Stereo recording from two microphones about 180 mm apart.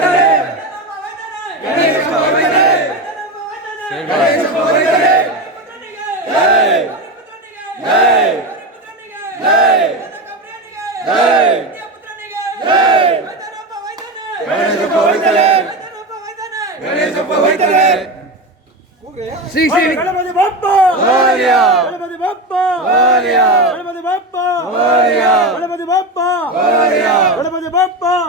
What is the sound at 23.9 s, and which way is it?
Speech, 15° left (ahead or behind).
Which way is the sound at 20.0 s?
10° left (ahead or behind).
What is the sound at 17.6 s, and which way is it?
A man's voice, 40° right (ahead or behind).